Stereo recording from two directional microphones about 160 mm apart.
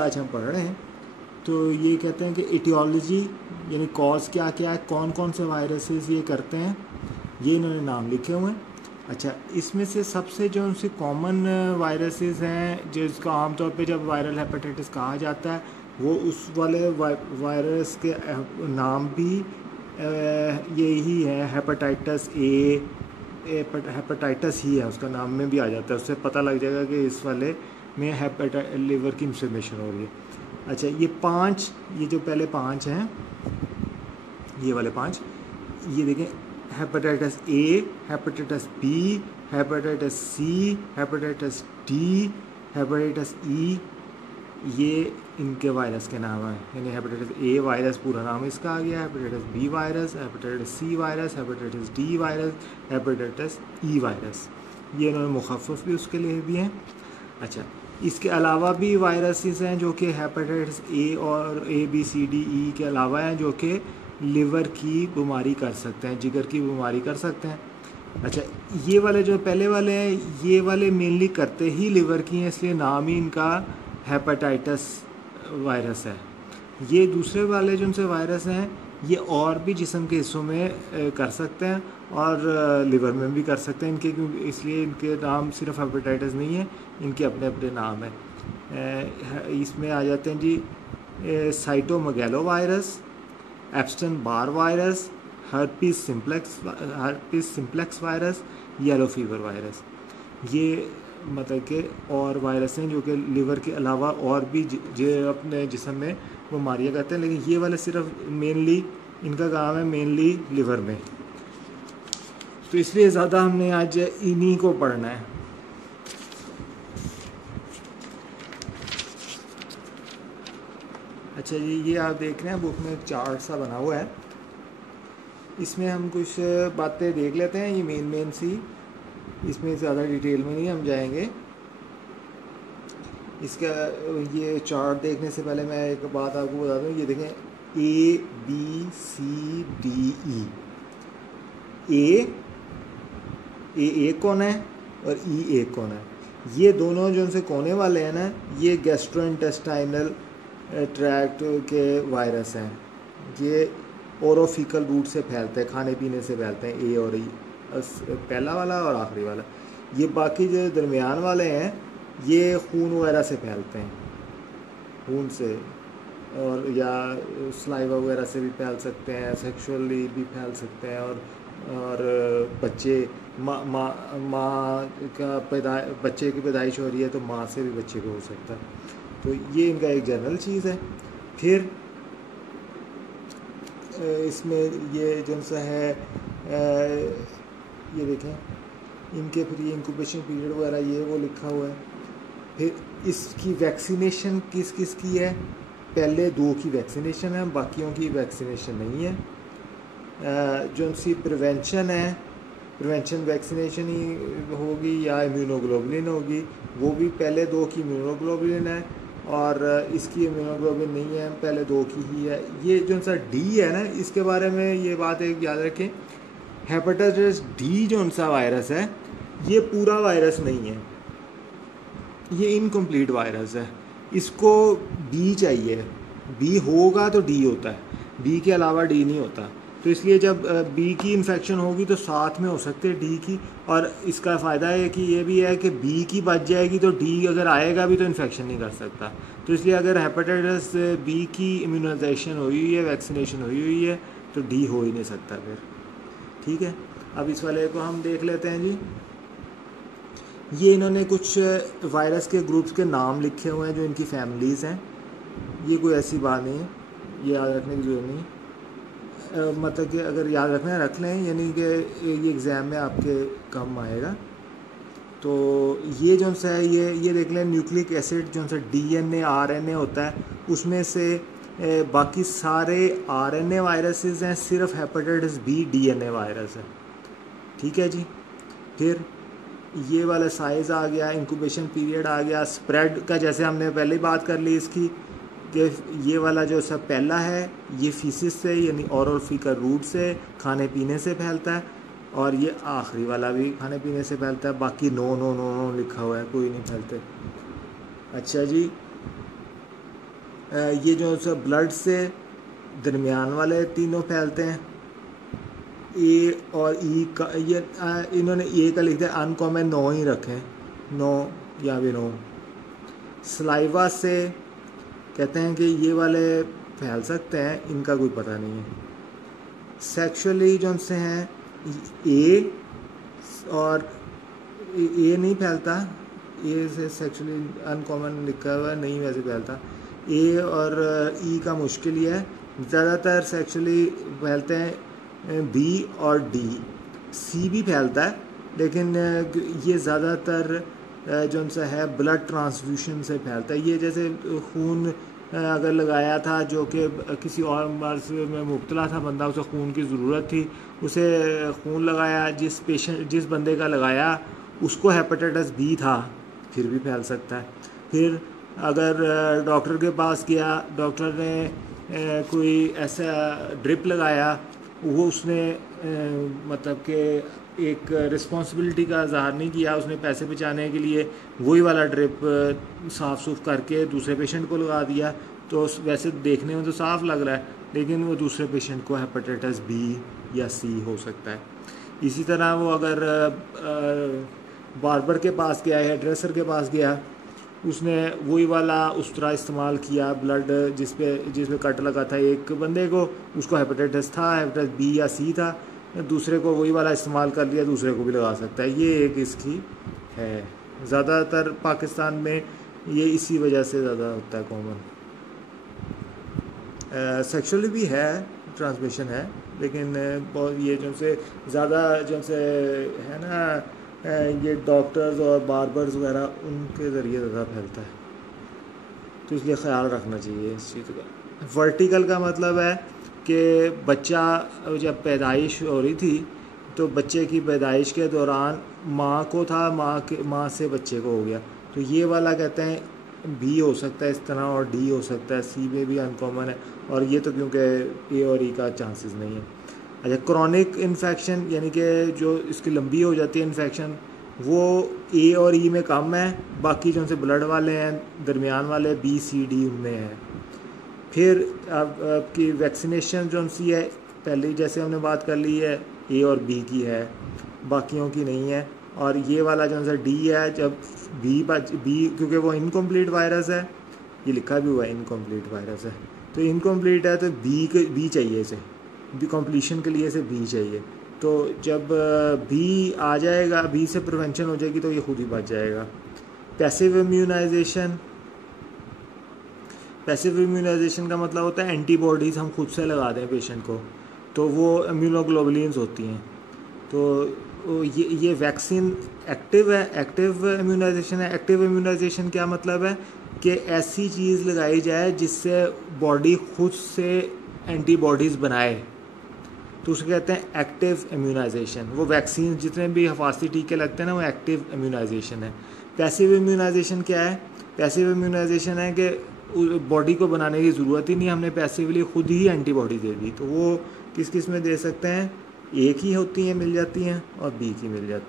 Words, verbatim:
आज हम पढ़ रहे हैं। तो ये कहते हैं कि एटियोलॉजी यानी कॉज क्या क्या है, कौन कौन से वायरसेस ये करते हैं, ये इन्होंने नाम लिखे हुए हैं। अच्छा, इसमें से सबसे जो उनसे कॉमन वायरसेस हैं जिसको आमतौर पे जब वायरल हेपेटाइटिस कहा जाता है वो उस वाले वायरस के नाम भी यही है, हेपेटाइटिस ए, हेपेटाइटिस ही है, उसका नाम में भी आ जाता है। उससे पता लग जाएगा कि इस वाले में हेपेटा लिवर की इन्फ्लेमेशन हो रही है। अच्छा, ये पांच, ये जो पहले पांच हैं, ये वाले पांच, ये देखें, hepatitis A, hepatitis B, hepatitis C, hepatitis D, hepatitis E, ये इनके वायरस के नाम हैं। यानी हेपेटाइटिस ए वायरस पूरा नाम इसका आ गया, hepatitis B virus, hepatitis C virus, hepatitis D virus, hepatitis E virus, ये इन्होंने मुखफ़फ़ भी उसके लिए भी हैं। अच्छा, इसके अलावा भी वायरसेस हैं जो कि हेपेटाइटिस ए और A B C D E के अलावा हैं जो कि लिवर की बीमारी कर सकते हैं, जिगर की बीमारी कर सकते हैं। अच्छा, ये वाले जो पहले वाले हैं ये वाले मेनली करते ही लिवर की हैं, इसलिए नाम ही इनका हेपेटाइटिस वायरस है। ये दूसरे वाले जो उनसे वायरस हैं ये और भी जिस्म के हिस्सों में कर सकते हैं और लिवर में भी कर सकते हैं इनके, क्योंकि इसलिए इनके नाम सिर्फ हेपेटाइटिस नहीं है, इनके अपने अपने नाम हैं। इसमें आ जाते हैं जी cytomegalo virus, एप्स्टन Barr virus, herpes simplex herpes simplex virus, yellow fever virus. ये मतलब कि और वायरस हैं जो कि लिवर के अलावा और भी जो अपने जिस्म में बीमारियाँ करते हैं, लेकिन ये वाले सिर्फ मेनली इनका काम है मेनली लिवर में, तो इसलिए ज़्यादा हमने आज इन्हीं को पढ़ना है। अच्छा जी, ये आप देख रहे हैं बुक में एक चार्ट सा बना हुआ है, इसमें हम कुछ बातें देख लेते हैं। ये मेन मेन सी, इसमें ज़्यादा डिटेल में नहीं हम जाएंगे। इसका ये चार्ट देखने से पहले मैं एक बात आपको बता दूं, ये देखें, A B C D E, ए ए एक कोना है और ई एक कोना है। ये दोनों जो उनसे कोने वाले हैं ना, ये गैस्ट्रोइंटेस्टाइनल ट्रैक्ट के वायरस हैं। ये ओरोफिकल रूट से फैलते हैं, खाने पीने से फैलते हैं, ए और ई, पहला वाला और आखिरी वाला। ये बाकी जो दरमियान वाले हैं ये खून वगैरह से फैलते हैं, खून से और या स्लाइवा वगैरह से भी फैल सकते हैं, सेक्सुअली भी फैल सकते हैं, और और बच्चे माँ माँ माँ का पैदा बच्चे की पैदाइश हो रही है तो माँ से भी बच्चे को हो सकता है। तो ये इनका एक जनरल चीज़ है। फिर इसमें ये जो सा है ये देखें, इनके फिर ये इंक्यूबेशन पीरियड वगैरह ये वो लिखा हुआ है। फिर इसकी वैक्सीनेशन किस किस की है, पहले दो की वैक्सीनेशन है, बाकियों की वैक्सीनेशन नहीं है। जो उनकी प्रिवेंशन है, प्रिवेंशन वैक्सीनेशन ही होगी या इम्यूनोग्लोबुलिन होगी, वो भी पहले दो की इम्यूनोग्लोबुलिन है और इसकी इम्यूनोग्लोबुलिन नहीं है, पहले दो की ही है। ये जो सा डी है ना, इसके बारे में ये बात एक याद रखें, हेपेटाइटिस डी जो सा वायरस है ये पूरा वायरस नहीं है, ये इनकम्प्लीट वायरस है। इसको बी चाहिए, बी होगा तो डी होता है, बी के अलावा डी नहीं होता। तो इसलिए जब बी की इन्फेक्शन होगी तो साथ में हो सकते हैं डी की, और इसका फ़ायदा है कि ये भी है कि बी की बच जाएगी तो डी अगर आएगा भी तो इन्फेक्शन नहीं कर सकता। तो इसलिए अगर हेपेटाइटिस बी की इम्यूनाइजेशन हुई हुई है, वैक्सीनेशन हुई हुई है, तो डी हो ही नहीं सकता फिर। ठीक है, अब इस वाले को हम देख लेते हैं जी। ये इन्होंने कुछ वायरस के ग्रुप्स के नाम लिखे हुए हैं जो इनकी फैमिलीज़ हैं। ये कोई ऐसी बात नहीं है, ये याद रखने की जरूरत नहीं, आ, मतलब कि अगर याद रखना है रख लें, यानी कि ये एग्ज़ाम में आपके काम आएगा। तो ये जो सा है ये ये देख लें, न्यूक्लिक एसिड जो सा डीएनए आरएनए होता है, उसमें से ए, बाकी सारे आरएनए वायरसेस हैं, सिर्फ हेपेटाइटिस बी डीएनए वायरस है। ठीक है जी। फिर ये वाला साइज़ आ गया, इंक्यूबेशन पीरियड आ गया, स्प्रेड का जैसे हमने पहले ही बात कर ली इसकी कि ये वाला जो सब पहला है ये फीसिस से यानी ओरल फीकल रूट से खाने पीने से फैलता है, और ये आखिरी वाला भी खाने पीने से फैलता है। बाकी नो नो नो नो लिखा हुआ है, कोई नहीं फैलते। अच्छा जी, ये जो सब ब्लड से दरमियान वाले तीनों फैलते हैं। ए और ई का ये आ, इन्होंने ए का लिख दिया, अनकॉमन नो ही रखें, नो या भी नो। सलाइवा से कहते हैं कि ये वाले फैल सकते हैं, इनका कोई पता नहीं है। सेक्सुअली जो से हैं ए और ए नहीं फैलता, ए से सेक्सुअली अनकॉमन लिखा हुआ नहीं, वैसे फैलता। ए और ई का मुश्किल ही है, ज़्यादातर सेक्सुअली फैलते हैं बी और डी। सी भी फैलता है, लेकिन ये ज़्यादातर जो सा है ब्लड ट्रांसफ्यूशन से फैलता है। ये जैसे खून अगर लगाया था जो कि किसी और मर्ज़ में मुब्तला था बंदा, उसे खून की ज़रूरत थी, उसे खून लगाया, जिस पेशेंट जिस बंदे का लगाया उसको हेपेटाइटिस बी था, फिर भी फैल सकता है। फिर अगर डॉक्टर के पास गया, डॉक्टर ने कोई ऐसा ड्रिप लगाया, वो उसने मतलब कि एक रिस्पॉन्सिबिलिटी का इज़हार नहीं किया, उसने पैसे बचाने के लिए वही वाला ड्रिप साफ़ सूफ करके दूसरे पेशेंट को लगा दिया, तो वैसे देखने में तो साफ़ लग रहा है, लेकिन वो दूसरे पेशेंट को हेपेटाइटिस बी या सी हो सकता है। इसी तरह वो अगर बार्बर के पास गया, हेयर ड्रेसर के पास गया, उसने वही वाला उस तरह इस्तेमाल किया, ब्लड जिस पे जिस पे कट लगा था एक बंदे को, उसको हेपेटाइटिस था, हेपेटाइटिस बी या सी था, दूसरे को वही वाला इस्तेमाल कर लिया, दूसरे को भी लगा सकता है। ये एक इसकी है, ज़्यादातर पाकिस्तान में ये इसी वजह से ज़्यादा होता है कॉमन। सेक्सुअली भी है, ट्रांसमिशन है, लेकिन बहुत ये जो से ज़्यादा जो से है ना, ये डॉक्टर्स और बार्बर्स वगैरह उनके ज़रिए ज़्यादा फैलता है, तो इसलिए ख्याल रखना चाहिए इस चीज़ का। वर्टिकल का मतलब है कि बच्चा जब पैदाइश हो रही थी तो बच्चे की पैदाइश के दौरान माँ को था, माँ के माँ से बच्चे को हो गया, तो ये वाला कहते हैं बी हो सकता है इस तरह, और डी हो सकता है, सी में भी अनकॉमन है, और ये तो क्योंकि ए और ई का चांसेस नहीं है। अच्छा, क्रॉनिक इन्फेक्शन यानी कि जो इसकी लंबी हो जाती है इन्फेक्शन, वो ए और ई में कम है, बाकी जो से ब्लड वाले हैं दरमियान वाले बी सी डी उनमें है। फिर अब आपकी वैक्सीनेशन जो सी है, पहले जैसे हमने बात कर ली है, ए और बी की है, बाकियों की नहीं है। और ये वाला जो सा डी है, जब बी बी क्योंकि वो इनकम्प्लीट वायरस है, ये लिखा भी हुआ है इनकम्प्लीट वायरस है, तो इनकम्प्लीट है तो बी के बी चाहिए इसे, बी कम्प्लीशन के लिए इसे बी चाहिए। तो जब बी आ जाएगा, बी से प्रिवेंशन हो जाएगी, तो ये खुद ही बच जाएगा। पैसिव इम्यूनाइजेशन, पैसिव इम्यूनाइजेशन का मतलब होता है एंटीबॉडीज़ हम खुद से लगा दें पेशेंट को, तो वो इम्यूनोग्लोबुलिन्स होती हैं। तो ये ये वैक्सीन एक्टिव है, एक्टिव इम्यूनाइजेशन है। एक्टिव इम्यूनाइजेशन क्या मतलब है कि ऐसी चीज़ लगाई जाए जिससे बॉडी खुद से एंटीबॉडीज़ बनाए, तो उसे कहते हैं एक्टिव इम्यूनाइजेशन। वो वैक्सीन जितने भी हिफाजती टीके लगते हैं ना, वो एक्टिव इम्यूनाइजेशन है। पैसिव इम्यूनाइजेशन क्या है? पैसिव इम्यूनाइजेशन है कि बॉडी को बनाने की ज़रूरत ही नहीं, हमने पैसिवली खुद ही एंटीबॉडी दे दी। तो वो किस किस में दे सकते हैं? ए की होती हैं मिल जाती हैं और बी की मिल जाती हैं।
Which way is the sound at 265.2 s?
30° left (ahead or behind).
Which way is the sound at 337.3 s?
20° left (ahead or behind).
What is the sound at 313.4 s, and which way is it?
Speech, 20° left (ahead or behind).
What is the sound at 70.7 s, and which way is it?
A man's voice, 5° left (ahead or behind).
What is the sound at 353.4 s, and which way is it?
Mantra, 10° left (ahead or behind).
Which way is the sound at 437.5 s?
15° left (ahead or behind).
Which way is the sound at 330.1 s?
20° left (ahead or behind).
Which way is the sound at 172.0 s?
10° left (ahead or behind).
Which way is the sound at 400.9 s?
20° left (ahead or behind).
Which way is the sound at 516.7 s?
15° left (ahead or behind).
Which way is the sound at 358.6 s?
15° left (ahead or behind).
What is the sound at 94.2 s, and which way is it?
A man's voice, 10° left (ahead or behind).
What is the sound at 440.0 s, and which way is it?
Speech, 15° left (ahead or behind).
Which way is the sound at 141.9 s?
20° left (ahead or behind).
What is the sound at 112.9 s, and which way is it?
Speech, centre (ahead or behind).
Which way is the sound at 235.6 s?
15° left (ahead or behind).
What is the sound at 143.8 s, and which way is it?
Speech, 15° left (ahead or behind).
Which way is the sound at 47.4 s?
5° left (ahead or behind).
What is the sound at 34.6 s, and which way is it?
Speech, 15° left (ahead or behind).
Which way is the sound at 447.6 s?
15° left (ahead or behind).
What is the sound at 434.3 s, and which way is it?
Speech, 20° left (ahead or behind).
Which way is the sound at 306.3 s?
20° left (ahead or behind).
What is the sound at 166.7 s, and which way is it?
Speech, 15° left (ahead or behind).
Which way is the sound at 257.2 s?
30° left (ahead or behind).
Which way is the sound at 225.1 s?
25° left (ahead or behind).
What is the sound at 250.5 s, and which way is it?
A man's voice, 30° left (ahead or behind).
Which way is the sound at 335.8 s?
20° left (ahead or behind).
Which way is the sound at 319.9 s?
20° left (ahead or behind).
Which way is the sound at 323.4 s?
20° left (ahead or behind).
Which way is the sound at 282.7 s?
15° left (ahead or behind).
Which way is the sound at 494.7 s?
10° left (ahead or behind).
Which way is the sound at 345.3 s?
15° left (ahead or behind).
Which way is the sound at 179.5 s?
15° left (ahead or behind).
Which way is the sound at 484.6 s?
10° left (ahead or behind).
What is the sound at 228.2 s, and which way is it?
Speech, 5° right (ahead or behind).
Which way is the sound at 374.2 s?
15° left (ahead or behind).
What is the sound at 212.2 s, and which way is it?
A man's voice, 10° left (ahead or behind).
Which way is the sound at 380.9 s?
5° left (ahead or behind).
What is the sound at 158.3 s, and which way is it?
Speech, 15° left (ahead or behind).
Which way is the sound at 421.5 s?
25° left (ahead or behind).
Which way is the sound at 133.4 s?
10° left (ahead or behind).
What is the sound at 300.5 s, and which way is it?
A man's voice, 25° left (ahead or behind).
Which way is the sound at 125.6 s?
10° left (ahead or behind).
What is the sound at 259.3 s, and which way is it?
A man's voice, 25° left (ahead or behind).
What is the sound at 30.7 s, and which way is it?
Speech, 10° left (ahead or behind).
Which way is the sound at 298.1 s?
25° left (ahead or behind).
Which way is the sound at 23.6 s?
10° left (ahead or behind).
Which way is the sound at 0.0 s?
25° left (ahead or behind).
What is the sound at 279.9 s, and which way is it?
A man's voice, 20° left (ahead or behind).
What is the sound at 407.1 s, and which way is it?
A man's voice, 15° left (ahead or behind).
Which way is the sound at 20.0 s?
15° left (ahead or behind).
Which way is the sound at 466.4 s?
20° left (ahead or behind).